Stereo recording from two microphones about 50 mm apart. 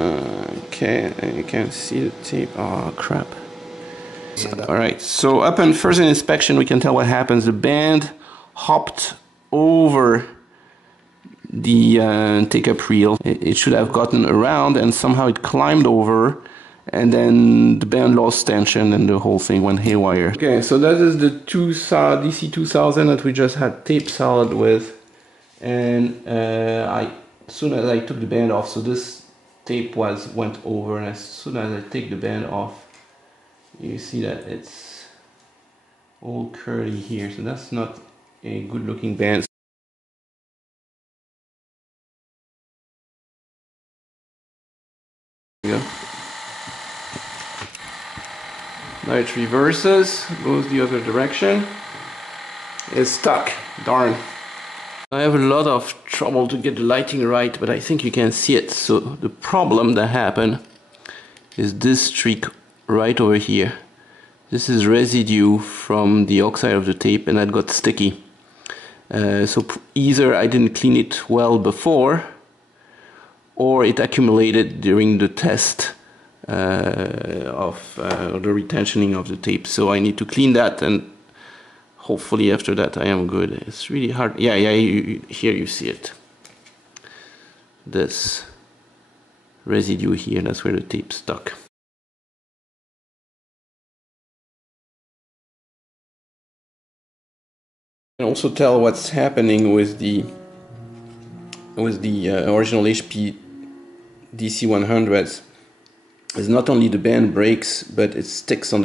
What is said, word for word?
Okay, you can see the tape. Oh crap. Alright, so upon first inspection we can tell what happens. The band hopped over the uh, take-up reel. It, it should have gotten around and somehow it climbed over, and then the band lost tension and the whole thing went haywire. Okay, so that is the D C two thousand that we just had tape solid with, and uh, I, as soon as I took the band off, so this tape was went over, and as soon as I take the band off, you see that it's all curly here, so that's not a good looking band. There you go. Now it reverses, goes the other direction. It's stuck, darn. I have a lot of trouble to get the lighting right, but I think you can see it. So the problem that happened is this streak right over here. This is residue from the oxide of the tape, and that got sticky. Uh, so either I didn't clean it well before, or it accumulated during the test uh, of uh, the retentioning of the tape. So I need to clean that, and hopefully after that I am good. It's really hard. Yeah, yeah. You, here you see it. This residue here, that's where the tape stuck. You can also tell what's happening with the with the uh, original H P D C one hundreds. It's not only the band breaks, but it sticks on the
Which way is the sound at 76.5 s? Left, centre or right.
Left.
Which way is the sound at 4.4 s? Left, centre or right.
Centre.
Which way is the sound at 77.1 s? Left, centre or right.
Centre.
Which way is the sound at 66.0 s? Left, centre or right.
Left.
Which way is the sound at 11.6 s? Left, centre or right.
Right.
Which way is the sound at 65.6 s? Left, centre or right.
Left.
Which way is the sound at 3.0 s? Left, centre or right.
Right.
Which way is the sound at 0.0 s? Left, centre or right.
Centre.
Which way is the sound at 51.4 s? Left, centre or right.
Centre.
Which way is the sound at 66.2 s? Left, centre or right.
Left.